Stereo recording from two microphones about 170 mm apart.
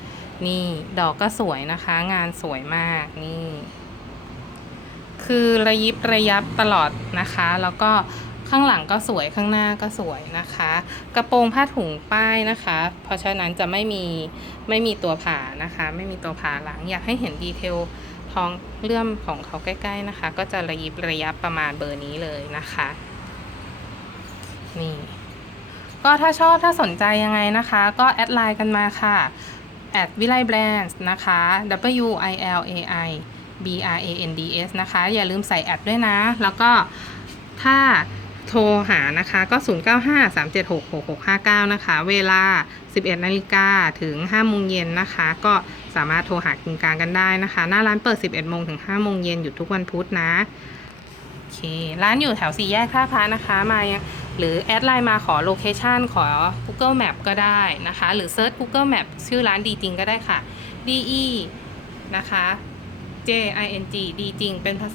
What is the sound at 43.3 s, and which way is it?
Speech, 5° left (ahead or behind).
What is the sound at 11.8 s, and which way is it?
A woman's voice, 20° right (ahead or behind).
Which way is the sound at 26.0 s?
10° left (ahead or behind).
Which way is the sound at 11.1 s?
5° left (ahead or behind).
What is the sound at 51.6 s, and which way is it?
A woman's voice, 5° left (ahead or behind).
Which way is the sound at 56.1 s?
30° left (ahead or behind).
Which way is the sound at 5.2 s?
10° left (ahead or behind).